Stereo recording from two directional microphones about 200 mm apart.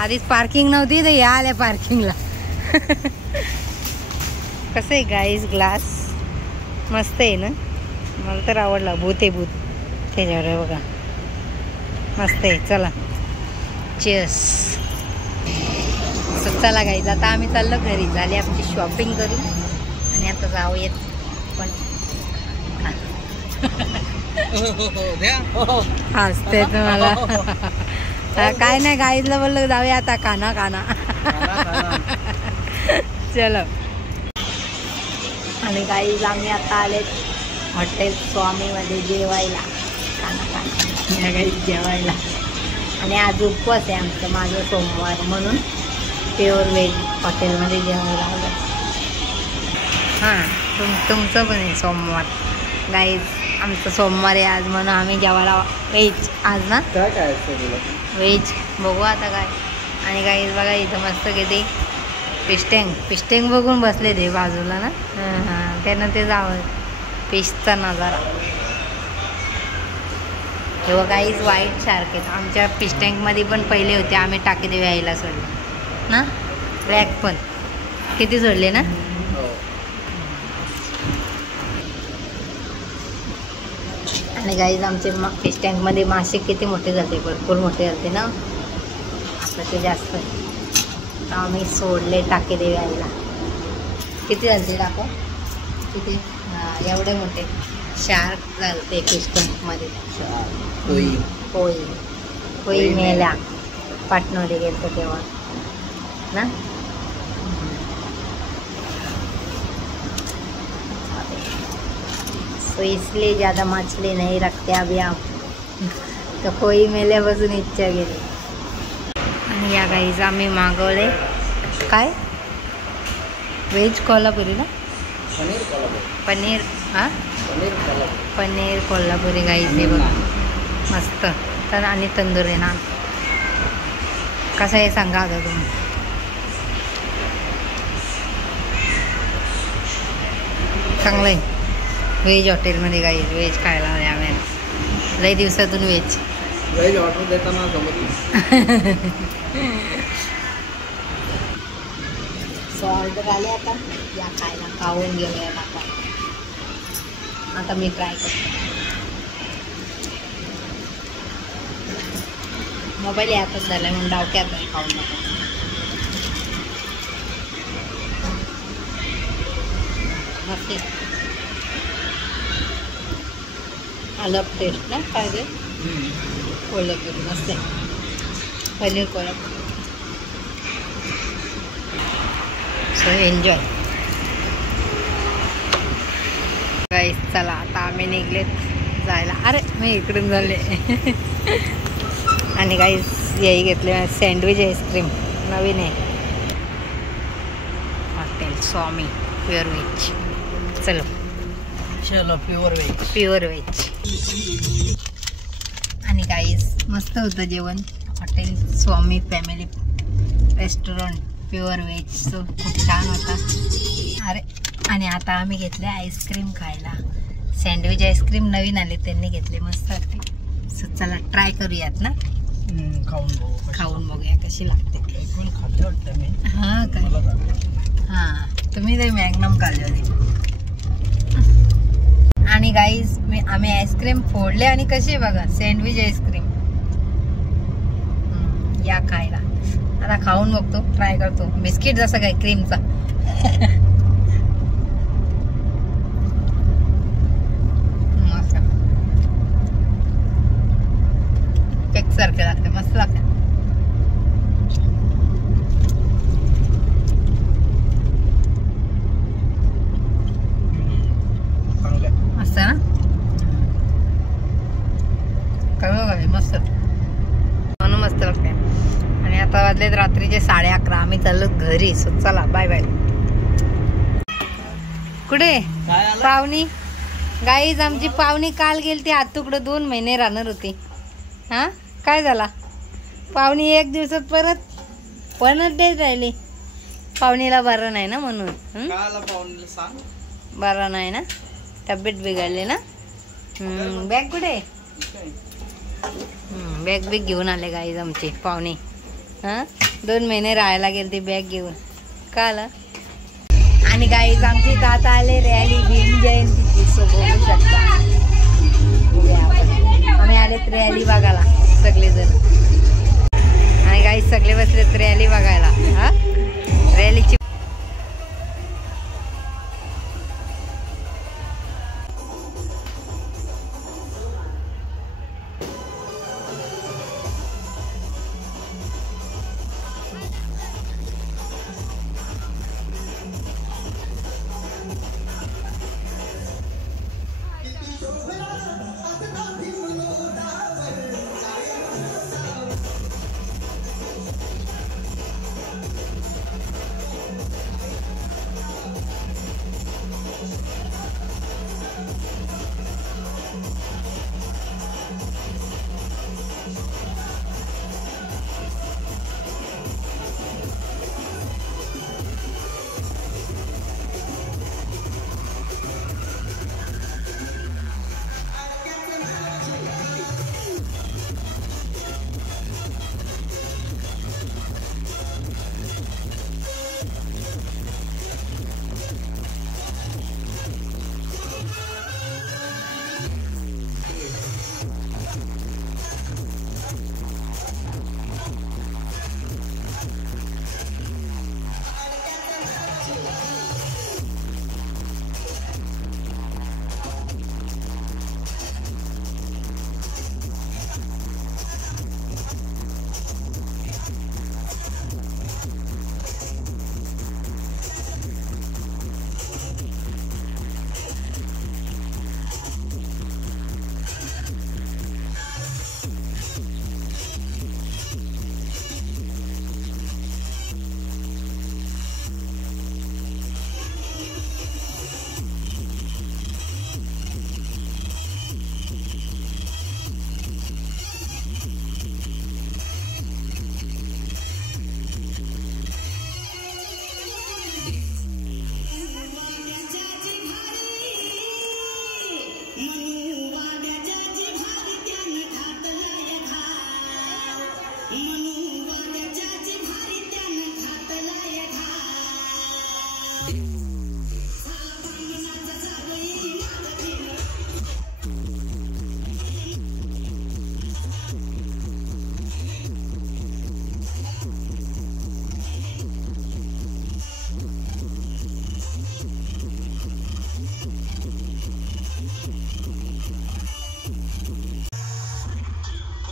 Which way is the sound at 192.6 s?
5° right (ahead or behind).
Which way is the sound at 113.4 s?
5° right (ahead or behind).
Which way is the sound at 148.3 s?
10° right (ahead or behind).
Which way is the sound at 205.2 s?
5° right (ahead or behind).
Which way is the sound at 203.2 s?
10° right (ahead or behind).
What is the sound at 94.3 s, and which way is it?
A woman's voice, 15° left (ahead or behind).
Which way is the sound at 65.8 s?
10° right (ahead or behind).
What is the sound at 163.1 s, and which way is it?
Speech, centre (ahead or behind).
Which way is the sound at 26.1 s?
10° right (ahead or behind).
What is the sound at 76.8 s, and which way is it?
Speech, 10° right (ahead or behind).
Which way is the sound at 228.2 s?
20° right (ahead or behind).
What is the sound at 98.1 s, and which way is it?
Speech, centre (ahead or behind).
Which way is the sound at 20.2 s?
5° right (ahead or behind).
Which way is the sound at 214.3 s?
Centre (ahead or behind).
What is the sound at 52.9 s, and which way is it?
Speech, 10° right (ahead or behind).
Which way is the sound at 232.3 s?
5° right (ahead or behind).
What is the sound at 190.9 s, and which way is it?
Speech, centre (ahead or behind).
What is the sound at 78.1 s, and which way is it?
A woman's voice, centre (ahead or behind).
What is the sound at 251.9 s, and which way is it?
Vehicle, 5° right (ahead or behind).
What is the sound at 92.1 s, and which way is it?
A woman's voice, centre (ahead or behind).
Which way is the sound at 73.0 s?
5° left (ahead or behind).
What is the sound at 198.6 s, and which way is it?
A woman's voice, 5° right (ahead or behind).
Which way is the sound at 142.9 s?
10° right (ahead or behind).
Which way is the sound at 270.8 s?
20° right (ahead or behind).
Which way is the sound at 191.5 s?
Centre (ahead or behind).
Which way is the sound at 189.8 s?
10° right (ahead or behind).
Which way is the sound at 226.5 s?
30° right (ahead or behind).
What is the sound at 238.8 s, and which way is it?
Speech, centre (ahead or behind).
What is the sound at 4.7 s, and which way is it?
Speech, 5° right (ahead or behind).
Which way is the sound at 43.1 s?
Centre (ahead or behind).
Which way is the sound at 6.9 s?
5° right (ahead or behind).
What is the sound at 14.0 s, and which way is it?
Speech, 5° right (ahead or behind).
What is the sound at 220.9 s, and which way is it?
A woman's voice, 10° right (ahead or behind).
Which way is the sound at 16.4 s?
Centre (ahead or behind).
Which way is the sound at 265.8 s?
10° right (ahead or behind).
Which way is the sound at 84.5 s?
Centre (ahead or behind).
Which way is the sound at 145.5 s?
15° right (ahead or behind).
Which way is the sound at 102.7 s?
5° right (ahead or behind).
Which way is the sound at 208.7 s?
15° right (ahead or behind).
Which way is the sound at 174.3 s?
Centre (ahead or behind).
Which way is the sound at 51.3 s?
10° right (ahead or behind).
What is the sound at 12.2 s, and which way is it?
Speech, 5° right (ahead or behind).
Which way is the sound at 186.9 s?
5° right (ahead or behind).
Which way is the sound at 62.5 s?
10° right (ahead or behind).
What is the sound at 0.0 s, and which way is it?
Speech, 5° right (ahead or behind).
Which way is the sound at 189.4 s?
25° right (ahead or behind).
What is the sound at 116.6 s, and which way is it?
Speech, 10° right (ahead or behind).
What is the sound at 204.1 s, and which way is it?
Music, 65° right (ahead or behind).